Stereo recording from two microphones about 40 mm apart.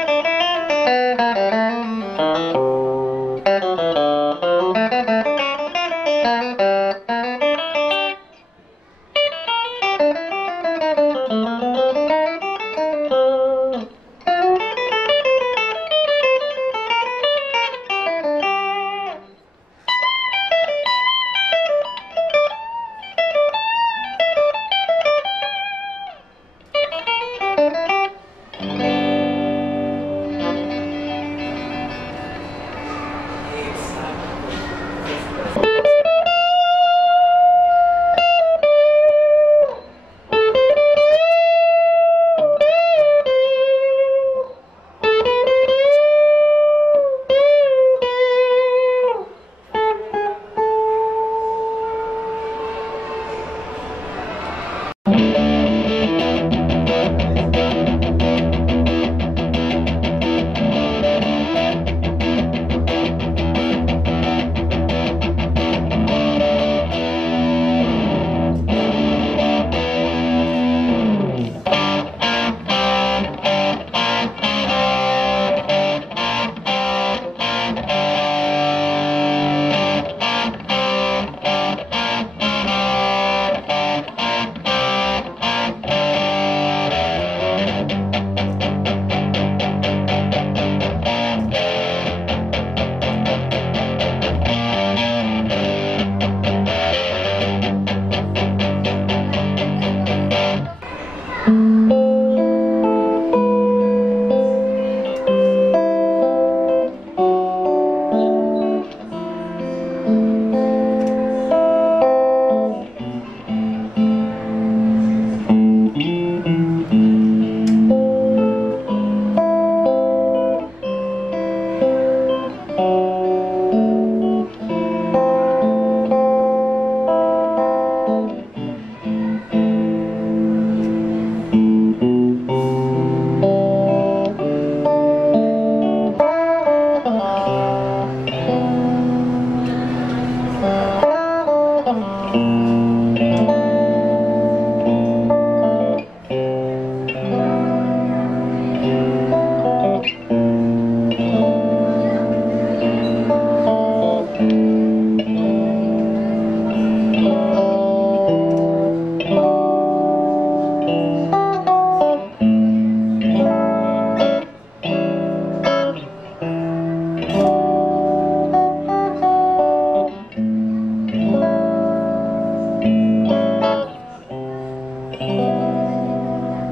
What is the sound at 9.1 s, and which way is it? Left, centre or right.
Music, centre.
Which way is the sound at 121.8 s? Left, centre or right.
Centre.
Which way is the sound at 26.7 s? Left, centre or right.
Centre.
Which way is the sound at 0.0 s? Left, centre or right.
Left.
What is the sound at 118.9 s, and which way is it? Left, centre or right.
Music, centre.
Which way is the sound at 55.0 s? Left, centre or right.
Centre.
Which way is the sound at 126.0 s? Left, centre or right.
Centre.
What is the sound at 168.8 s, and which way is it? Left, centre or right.
Music, centre.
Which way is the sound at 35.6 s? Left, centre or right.
Centre.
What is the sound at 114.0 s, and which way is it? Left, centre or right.
Music, centre.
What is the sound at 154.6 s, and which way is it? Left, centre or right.
Music, centre.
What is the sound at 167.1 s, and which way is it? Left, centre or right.
Music, centre.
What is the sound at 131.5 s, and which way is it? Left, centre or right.
Music, centre.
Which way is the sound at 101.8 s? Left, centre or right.
Centre.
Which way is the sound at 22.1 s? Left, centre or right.
Left.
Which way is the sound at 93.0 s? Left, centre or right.
Centre.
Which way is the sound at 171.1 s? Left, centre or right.
Centre.